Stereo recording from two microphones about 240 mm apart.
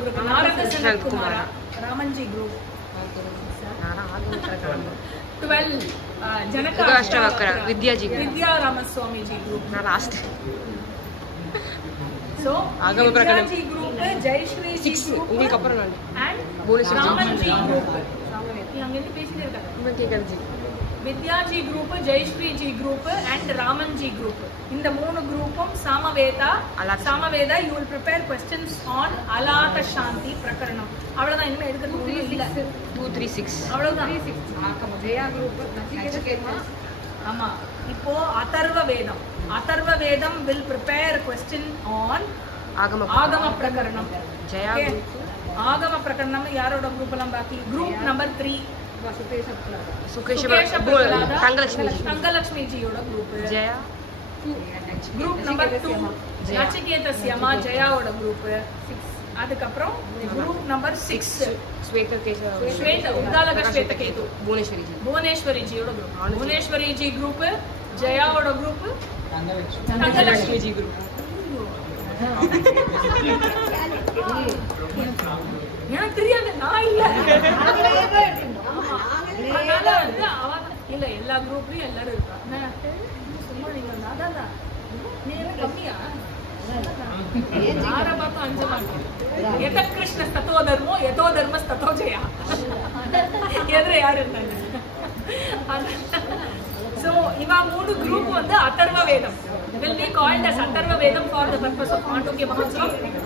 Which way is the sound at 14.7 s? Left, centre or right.
Left.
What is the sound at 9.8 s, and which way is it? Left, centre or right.
A man's voice, centre.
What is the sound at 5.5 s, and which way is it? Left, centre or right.
A woman's voice, centre.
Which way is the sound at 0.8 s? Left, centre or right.
Centre.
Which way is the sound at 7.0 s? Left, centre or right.
Centre.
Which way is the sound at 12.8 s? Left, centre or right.
Centre.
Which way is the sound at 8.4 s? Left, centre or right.
Centre.